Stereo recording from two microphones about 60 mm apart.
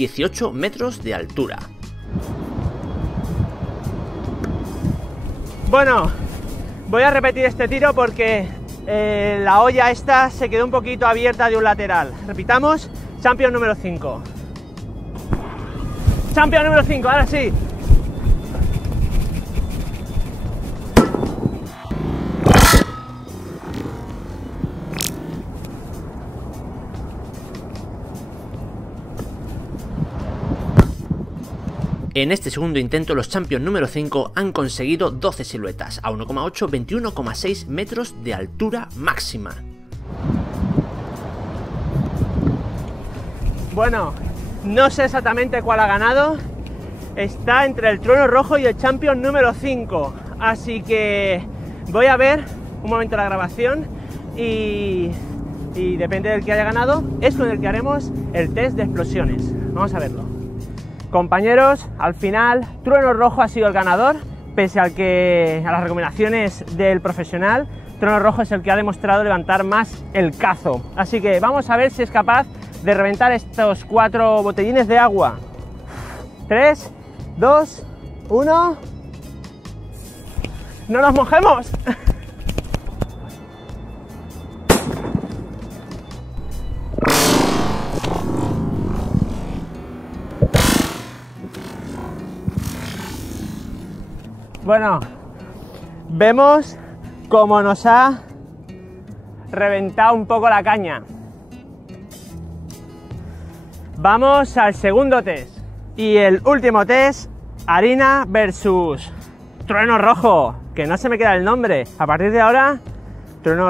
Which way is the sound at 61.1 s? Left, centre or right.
Centre.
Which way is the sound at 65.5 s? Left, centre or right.
Centre.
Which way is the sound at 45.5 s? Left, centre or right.
Centre.